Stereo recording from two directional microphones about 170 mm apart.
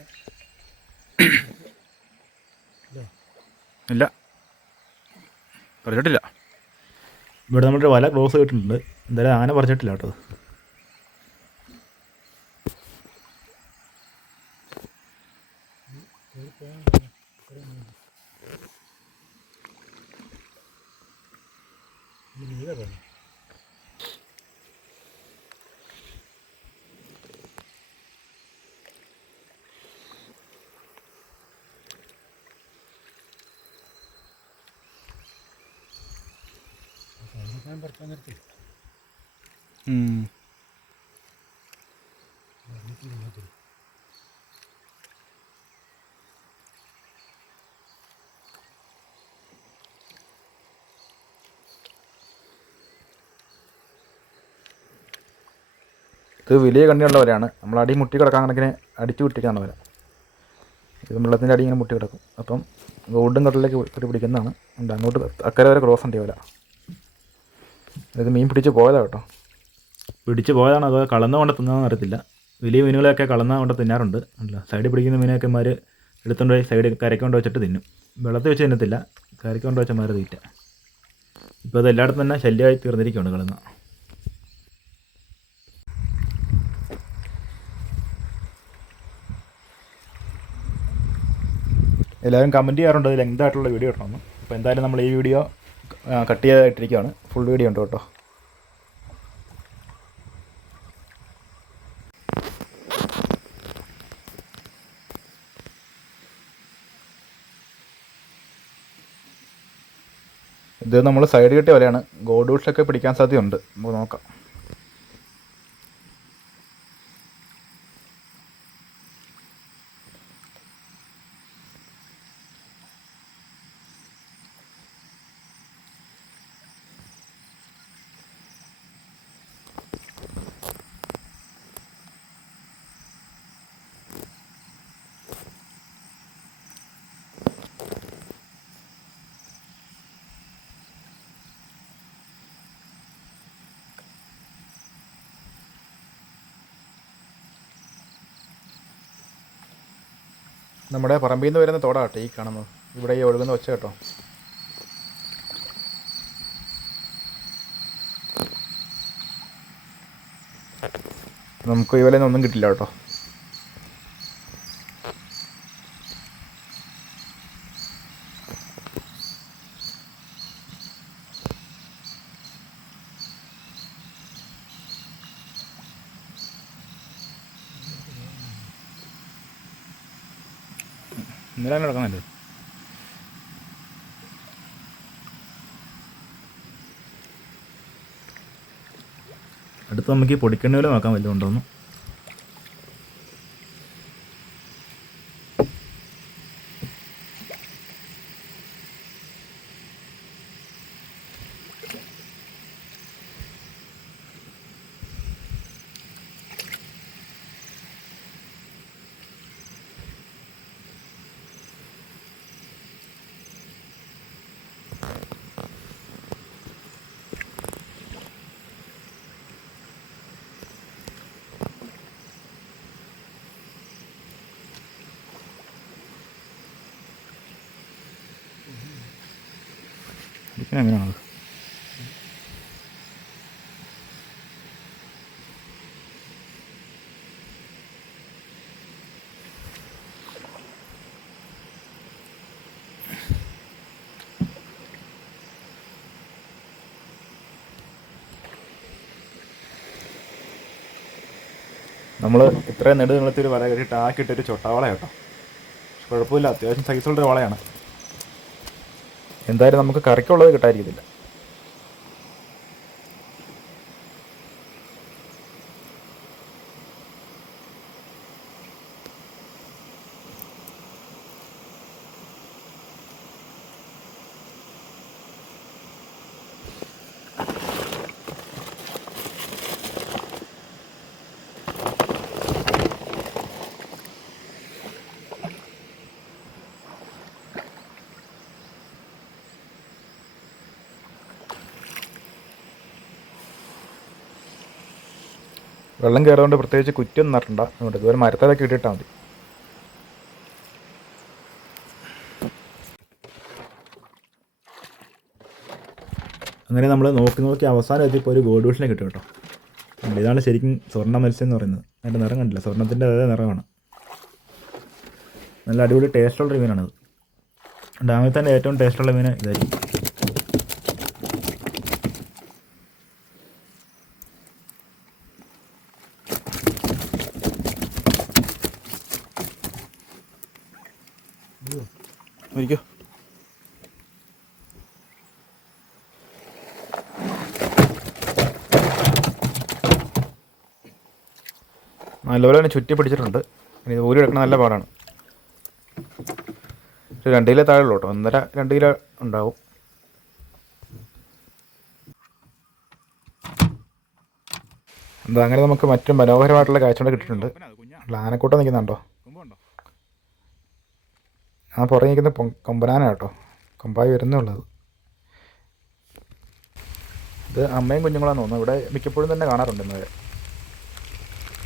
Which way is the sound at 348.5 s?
5° right (ahead or behind).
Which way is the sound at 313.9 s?
15° left (ahead or behind).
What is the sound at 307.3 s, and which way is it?
Speech, 25° right (ahead or behind).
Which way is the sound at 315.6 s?
10° right (ahead or behind).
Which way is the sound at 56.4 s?
5° left (ahead or behind).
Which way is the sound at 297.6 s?
15° right (ahead or behind).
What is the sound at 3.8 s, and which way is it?
Speech, 10° left (ahead or behind).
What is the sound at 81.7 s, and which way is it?
A man's voice, 5° right (ahead or behind).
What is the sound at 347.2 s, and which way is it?
Speech, 5° right (ahead or behind).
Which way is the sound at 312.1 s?
10° left (ahead or behind).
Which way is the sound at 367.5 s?
20° right (ahead or behind).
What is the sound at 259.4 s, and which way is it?
Speech, centre (ahead or behind).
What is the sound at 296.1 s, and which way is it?
Speech, centre (ahead or behind).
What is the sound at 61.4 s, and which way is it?
Speech, 5° left (ahead or behind).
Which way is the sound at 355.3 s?
5° right (ahead or behind).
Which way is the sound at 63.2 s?
5° left (ahead or behind).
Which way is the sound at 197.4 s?
60° left (ahead or behind).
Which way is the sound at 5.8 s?
5° left (ahead or behind).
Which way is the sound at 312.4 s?
Centre (ahead or behind).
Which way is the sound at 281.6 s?
25° left (ahead or behind).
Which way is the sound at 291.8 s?
45° left (ahead or behind).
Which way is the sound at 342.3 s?
5° right (ahead or behind).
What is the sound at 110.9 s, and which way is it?
Speech, centre (ahead or behind).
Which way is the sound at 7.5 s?
5° right (ahead or behind).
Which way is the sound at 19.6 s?
70° left (ahead or behind).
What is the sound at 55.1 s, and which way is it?
Rowboat, 90° left.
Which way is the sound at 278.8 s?
35° left (ahead or behind).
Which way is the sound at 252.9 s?
5° left (ahead or behind).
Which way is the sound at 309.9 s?
20° right (ahead or behind).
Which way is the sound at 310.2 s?
5° right (ahead or behind).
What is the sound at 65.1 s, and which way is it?
Speech, 5° left (ahead or behind).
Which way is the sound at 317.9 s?
5° right (ahead or behind).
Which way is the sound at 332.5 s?
5° left (ahead or behind).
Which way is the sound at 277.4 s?
20° left (ahead or behind).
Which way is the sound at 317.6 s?
10° left (ahead or behind).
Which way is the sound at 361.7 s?
Centre (ahead or behind).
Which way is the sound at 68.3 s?
10° left (ahead or behind).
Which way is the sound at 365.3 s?
Centre (ahead or behind).